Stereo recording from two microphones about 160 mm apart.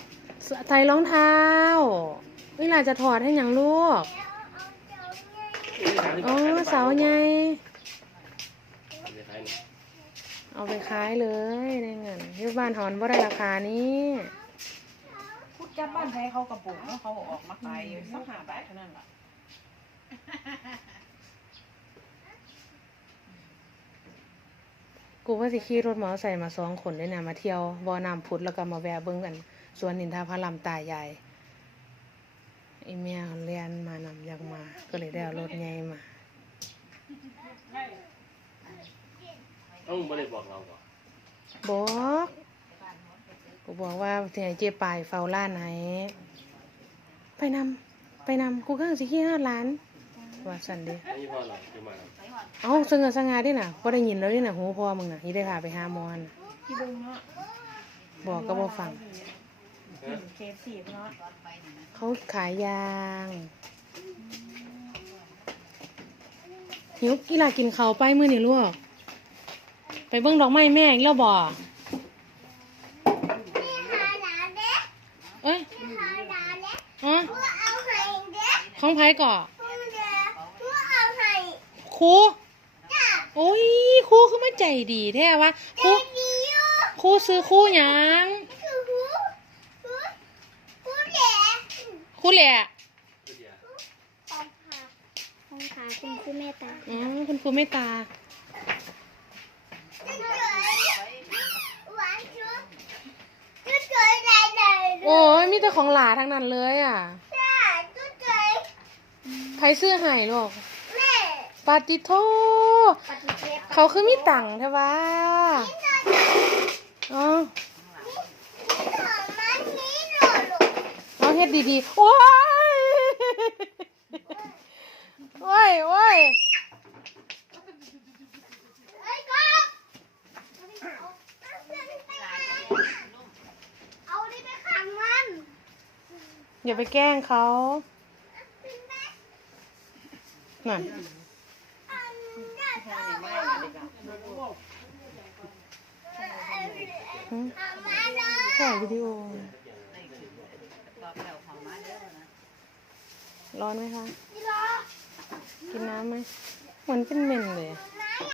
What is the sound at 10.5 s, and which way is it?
Speech, 15° right (ahead or behind).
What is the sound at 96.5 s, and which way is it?
Speech, 55° right (ahead or behind).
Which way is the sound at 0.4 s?
15° right (ahead or behind).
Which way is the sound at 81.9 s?
50° right (ahead or behind).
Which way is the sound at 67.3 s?
20° right (ahead or behind).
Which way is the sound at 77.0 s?
50° right (ahead or behind).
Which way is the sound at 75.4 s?
45° right (ahead or behind).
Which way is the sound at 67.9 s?
35° right (ahead or behind).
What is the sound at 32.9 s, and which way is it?
Speech, 5° right (ahead or behind).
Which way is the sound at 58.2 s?
10° right (ahead or behind).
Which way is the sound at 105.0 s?
25° right (ahead or behind).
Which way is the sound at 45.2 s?
10° right (ahead or behind).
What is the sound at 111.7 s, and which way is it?
A woman's voice, 25° right (ahead or behind).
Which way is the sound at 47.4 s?
15° right (ahead or behind).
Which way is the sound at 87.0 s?
45° right (ahead or behind).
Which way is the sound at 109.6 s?
25° right (ahead or behind).